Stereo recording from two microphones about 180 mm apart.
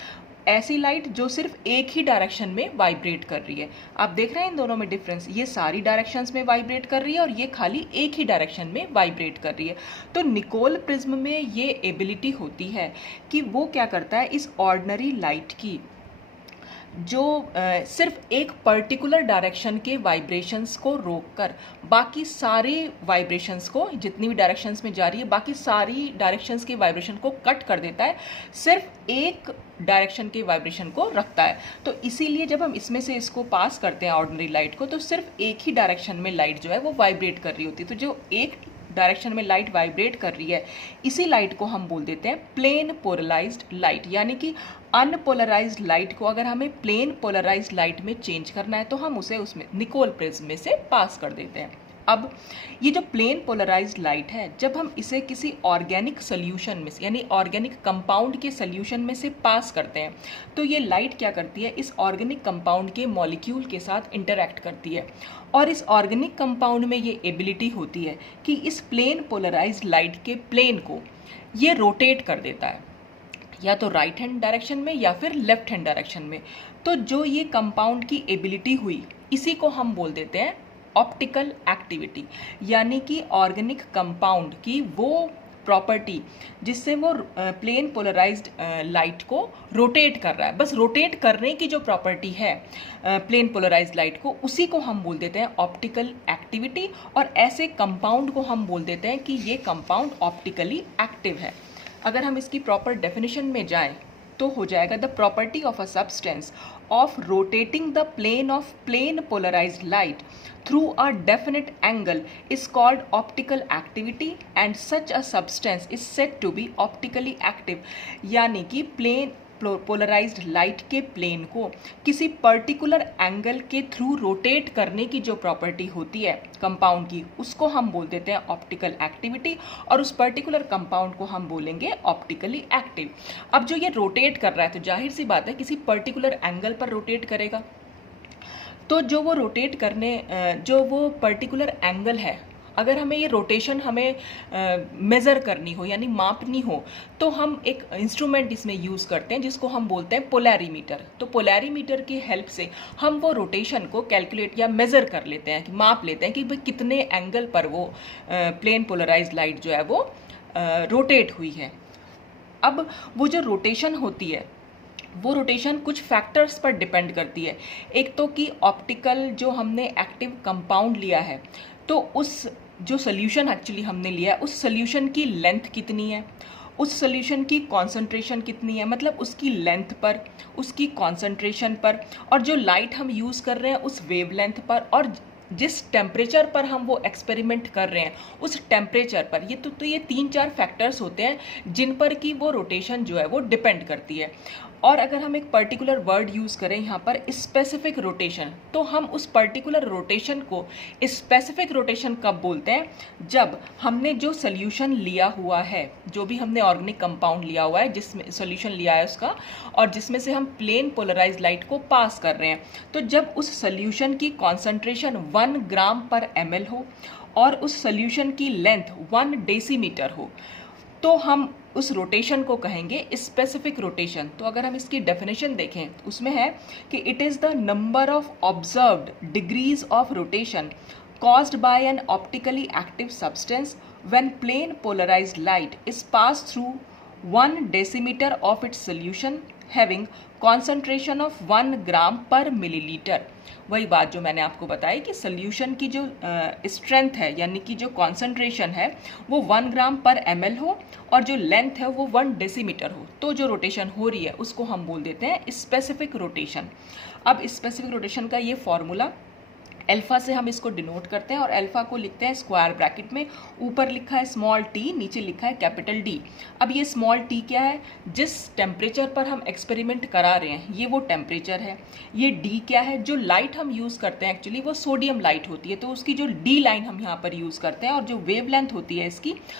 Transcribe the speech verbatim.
ऐसी लाइट जो सिर्फ एक ही डायरेक्शन में वाइब्रेट कर रही है। आप देख रहे हैं इन दोनों में डिफरेंस, ये सारी डायरेक्शंस में वाइब्रेट कर रही है और ये खाली एक ही डायरेक्शन में वाइब्रेट कर रही है। तो निकोल प्रिज्म में ये एबिलिटी होती है कि वो क्या करता है, इस ऑर्डिनरी लाइट की जो आ, सिर्फ एक पर्टिकुलर डायरेक्शन के वाइब्रेशंस को रोककर बाकी सारे वाइब्रेशंस को, जितनी भी डायरेक्शंस में जा रही है, बाकी सारी डायरेक्शंस के वाइब्रेशन को कट कर देता है, सिर्फ एक डायरेक्शन के वाइब्रेशन को रखता है। तो इसीलिए जब हम इसमें से इसको पास करते हैं ऑर्डिनरी लाइट को, तो सिर्फ एक ही डायरेक्शन में लाइट जो है वो वाइब्रेट कर रही होती है। तो जो एक डायरेक्शन में लाइट वाइब्रेट कर रही है, इसी लाइट को हम बोल देते हैं प्लेन पोलराइज्ड लाइट। यानी कि अनपोलराइज्ड लाइट को अगर हमें प्लेन पोलराइज्ड लाइट में चेंज करना है तो हम उसे उसमें निकोल प्रिज्म में से पास कर देते हैं। अब ये जो प्लेन पोलराइज्ड लाइट है, जब हम इसे किसी ऑर्गेनिक सोल्यूशन में से, यानी ऑर्गेनिक कंपाउंड के सोल्यूशन में से पास करते हैं, तो ये लाइट क्या करती है, इस ऑर्गेनिक कंपाउंड के मॉलिक्यूल के साथ इंटरैक्ट करती है। और इस ऑर्गेनिक कंपाउंड में ये एबिलिटी होती है कि इस प्लेन पोलराइज्ड लाइट के प्लेन को ये रोटेट कर देता है, या तो राइट हैंड डायरेक्शन में या फिर लेफ्ट हैंड डायरेक्शन में। तो जो ये कंपाउंड की एबिलिटी हुई, इसी को हम बोल देते हैं ऑप्टिकल एक्टिविटी। यानी कि ऑर्गेनिक कंपाउंड की वो प्रॉपर्टी जिससे वो प्लेन पोलराइज्ड लाइट को रोटेट कर रहा है, बस रोटेट करने की जो प्रॉपर्टी है प्लेन पोलराइज्ड लाइट को, उसी को हम बोल देते हैं ऑप्टिकल एक्टिविटी। और ऐसे कंपाउंड को हम बोल देते हैं कि ये कंपाउंड ऑप्टिकली एक्टिव है। अगर हम इसकी प्रॉपर डेफिनेशन में जाएं तो हो जाएगा the property of a substance of rotating the plane of plane polarised light through a definite angle is called optical activity and such a substance is said to be optically active। यानी कि plane polarised light के plane को किसी particular angle के through rotate करने की जो property होती है कंपाउंड की, उसको हम बोल देते हैं ऑप्टिकल एक्टिविटी, और उस पर्टिकुलर कंपाउंड को हम बोलेंगे ऑप्टिकली एक्टिव। अब जो ये रोटेट कर रहा है, तो जाहिर सी बात है किसी पर्टिकुलर एंगल पर रोटेट करेगा, तो जो वो रोटेट करने जो वो पर्टिकुलर एंगल है, अगर हमें ये रोटेशन हमें मेज़र करनी हो यानी मापनी हो, तो हम एक इंस्ट्रूमेंट इसमें यूज़ करते हैं जिसको हम बोलते हैं पोलैरीमीटर। तो पोलैरीमीटर की हेल्प से हम वो रोटेशन को कैलकुलेट या मेज़र कर लेते हैं, कि माप लेते हैं कि भाई कितने एंगल पर वो प्लेन पोलराइज्ड लाइट जो है वो रोटेट हुई है। अब वो जो रोटेशन होती है, वो रोटेशन कुछ फैक्टर्स पर डिपेंड करती है। एक तो कि ऑप्टिकल जो हमने एक्टिव कंपाउंड लिया है, तो उस जो सोल्यूशन एक्चुअली हमने लिया है, उस सोल्यूशन की लेंथ कितनी है, उस सोल्यूशन की कॉन्सेंट्रेशन कितनी है, मतलब उसकी लेंथ पर, उसकी कॉन्सेंट्रेशन पर, और जो लाइट हम यूज़ कर रहे हैं उस वेवलेंथ पर, और जिस टेम्परेचर पर हम वो एक्सपेरिमेंट कर रहे हैं उस टेम्परेचर पर। ये तो, तो ये तीन चार फैक्टर्स होते हैं जिन पर कि वो रोटेशन जो है वो डिपेंड करती है। और अगर हम एक पर्टिकुलर वर्ड यूज़ करें यहाँ पर स्पेसिफिक रोटेशन, तो हम उस पर्टिकुलर रोटेशन को स्पेसिफिक रोटेशन कब बोलते हैं, जब हमने जो सोल्यूशन लिया हुआ है, जो भी हमने ऑर्गेनिक कंपाउंड लिया हुआ है, जिसमें सोल्यूशन लिया है उसका, और जिसमें से हम प्लेन पोलराइज्ड लाइट को पास कर रहे हैं, तो जब उस सोल्यूशन की कॉन्सेंट्रेशन वन ग्राम पर एम एल हो और उस सोल्यूशन की लेंथ वन डेसीमीटर हो, तो हम उस रोटेशन को कहेंगे स्पेसिफिक रोटेशन। तो अगर हम इसकी डेफिनेशन देखें, उसमें है कि it is the number of observed degrees of rotation caused by an optically active substance when plane polarized light is passed through one decimeter of its solution having concentration of one gram per milliliter। वही बात जो मैंने आपको बताई कि solution की जो strength है यानी कि जो कॉन्सेंट्रेशन है वो वन ग्राम पर एम एल हो और जो लेंथ है वो वन डेसीमीटर हो, तो जो रोटेशन हो रही है उसको हम बोल देते हैं स्पेसिफिक रोटेशन। अब स्पेसिफिक रोटेशन का ये फॉर्मूला अल्फा से हम इसको डिनोट करते हैं और अल्फा को लिखते हैं स्क्वायर ब्रैकेट में, ऊपर लिखा है स्मॉल टी, नीचे लिखा है कैपिटल डी। अब ये स्मॉल टी क्या है, जिस टेम्परेचर पर हम एक्सपेरिमेंट करा रहे हैं ये वो टेम्परेचर है। ये डी क्या है, जो लाइट हम यूज़ करते हैं एक्चुअली वो सोडियम लाइट होती है, तो उसकी जो डी लाइन हम यहाँ पर यूज़ करते हैं, और जो वेवलेंथ होती है इसकी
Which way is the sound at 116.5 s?
25° left (ahead or behind).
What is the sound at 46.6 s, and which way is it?
A woman's voice, 25° left (ahead or behind).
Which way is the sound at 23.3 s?
25° left (ahead or behind).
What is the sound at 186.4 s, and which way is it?
Speech, 35° left (ahead or behind).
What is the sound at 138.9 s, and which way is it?
A woman's voice, 25° left (ahead or behind).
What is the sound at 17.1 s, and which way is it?
A woman's voice, 25° left (ahead or behind).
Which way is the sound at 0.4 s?
25° left (ahead or behind).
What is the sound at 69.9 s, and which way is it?
Speech, 35° left (ahead or behind).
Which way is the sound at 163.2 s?
25° left (ahead or behind).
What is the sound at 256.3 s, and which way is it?
A man's voice, 30° left (ahead or behind).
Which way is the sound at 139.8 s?
30° left (ahead or behind).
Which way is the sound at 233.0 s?
25° left (ahead or behind).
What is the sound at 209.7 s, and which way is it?
A woman's voice, 35° left (ahead or behind).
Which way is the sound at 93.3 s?
30° left (ahead or behind).